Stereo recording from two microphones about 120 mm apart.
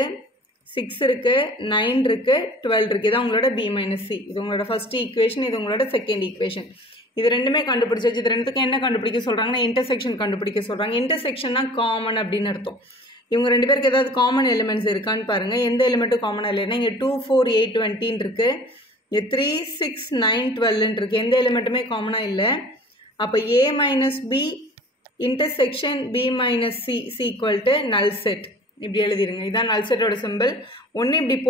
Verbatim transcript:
Six இருக்குது, nine இருக்குது, twelve இருக்குது. இதான் உங்களோட பி மைனஸ் சி. இது உங்களோட ஃபஸ்ட் ஈக்குவேஷன், இது உங்களோட செகண்ட் ஈக்குவேஷன். இது ரெண்டுமே கண்டுபிடிச்சாச்சு. இது ரெண்டுத்துக்கு என்ன கண்டுபிடிக்க சொல்கிறாங்கன்னா இன்டர்செக்ஷன் கண்டுபிடிக்க சொல்கிறாங்க. இன்டர்செக்ஷன்னா காமன் அப்படின்னு அர்த்தம். இவங்க ரெண்டு பேருக்கு ஏதாவது காமன் எலிமெண்ட்ஸ் இருக்கான்னு பாருங்கள். எந்த எலிமெண்ட்டும் காமனாக இல்லைன்னா இங்கே டூ ஃபோர் எயிட் டுவெண்ட்டின்னு இருக்குது, இங்கே த்ரீ சிக்ஸ் நைன் டுவெல்னு இருக்குது. எந்த எலிமெண்ட்டுமே காமனாக இல்லை. அப்போ ஏ minus B intersection B minus C equal to நல் செட். இப்படி எழுதிடுங்க. இதுதான் நல் செட்டோட சிம்பிள். ஒன்று இப்படி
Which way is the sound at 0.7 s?
40° left (ahead or behind).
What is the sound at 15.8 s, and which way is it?
A woman's voice, 40° left (ahead or behind).